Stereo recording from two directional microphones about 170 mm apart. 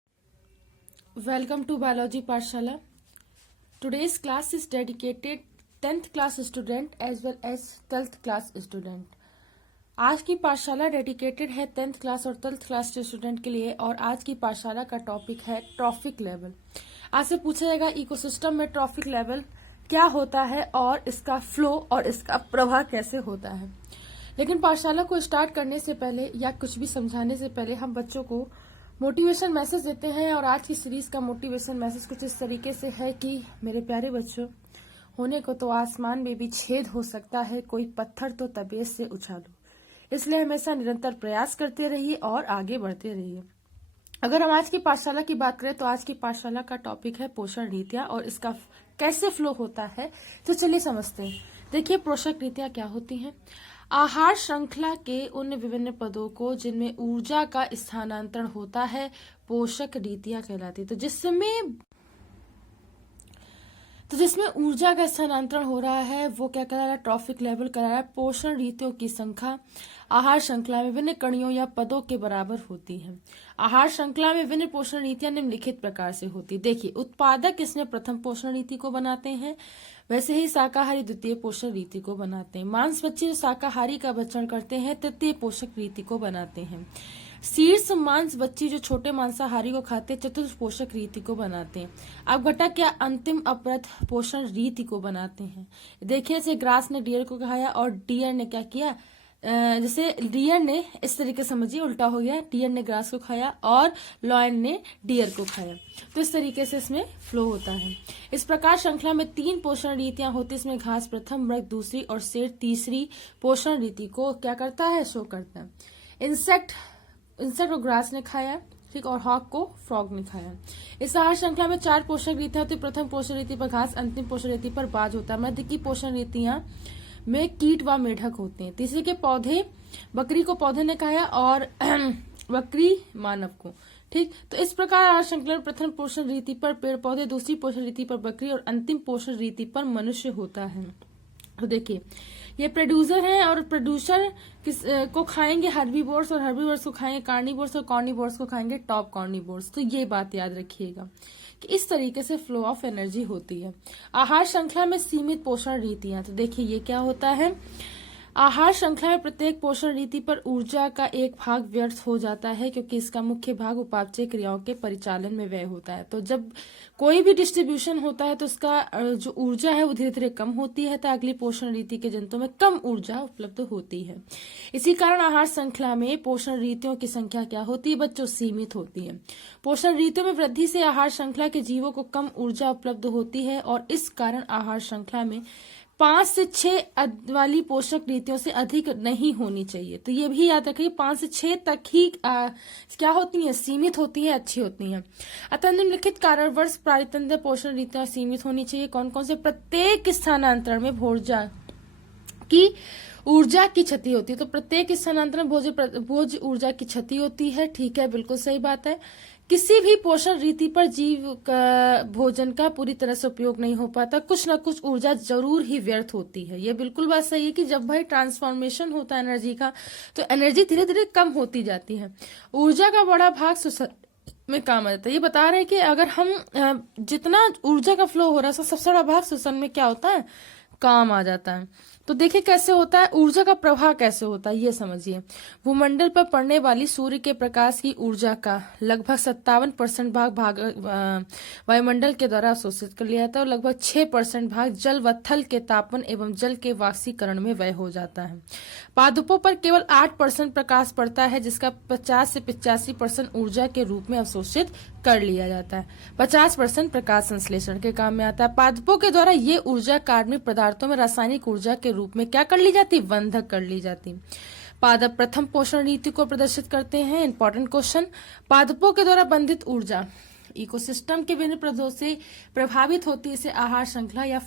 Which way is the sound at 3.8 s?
35° right (ahead or behind).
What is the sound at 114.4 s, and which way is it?
Speech, 20° right (ahead or behind).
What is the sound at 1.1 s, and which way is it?
A woman's voice, 35° right (ahead or behind).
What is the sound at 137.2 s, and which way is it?
Speech, 30° right (ahead or behind).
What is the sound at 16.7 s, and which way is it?
A woman's voice, 35° right (ahead or behind).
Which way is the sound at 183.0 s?
40° right (ahead or behind).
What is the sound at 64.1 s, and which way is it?
A woman's voice, 40° right (ahead or behind).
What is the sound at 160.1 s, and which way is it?
Speech, 40° right (ahead or behind).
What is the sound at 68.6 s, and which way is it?
A woman's voice, 35° right (ahead or behind).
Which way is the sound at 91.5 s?
35° right (ahead or behind).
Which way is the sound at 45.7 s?
15° right (ahead or behind).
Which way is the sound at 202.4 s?
45° right (ahead or behind).